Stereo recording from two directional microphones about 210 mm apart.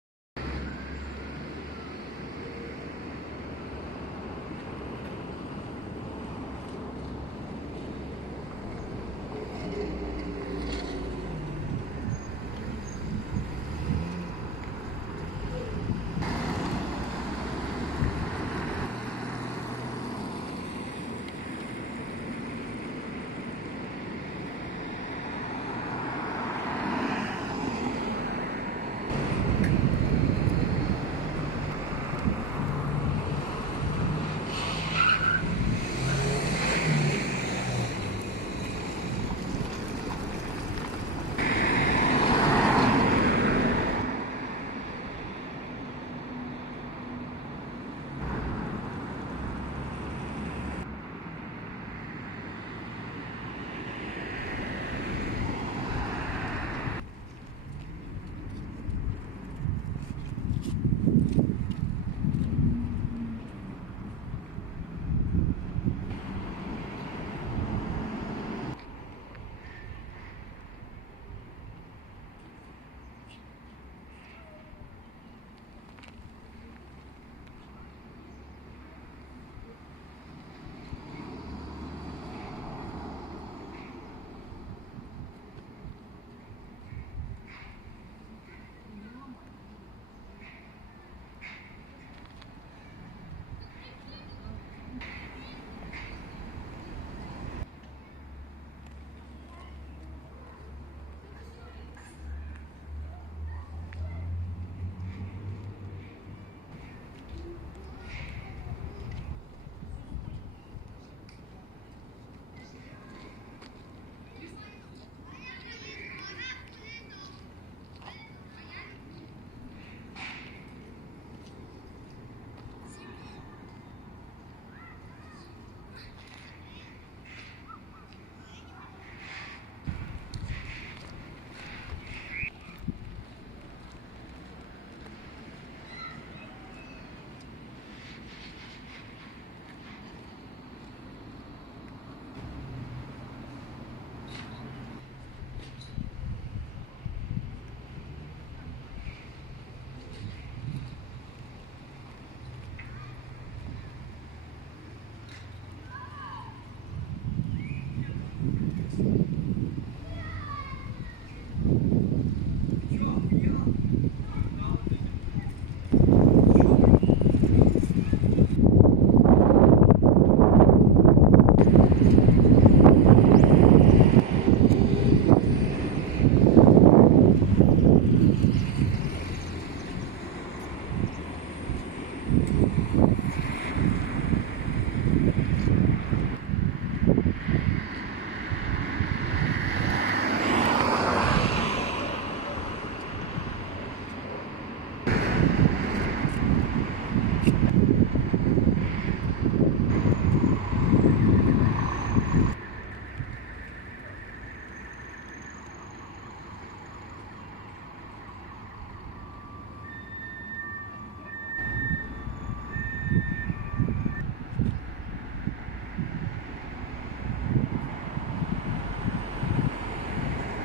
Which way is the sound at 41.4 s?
45° left (ahead or behind).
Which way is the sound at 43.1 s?
50° right (ahead or behind).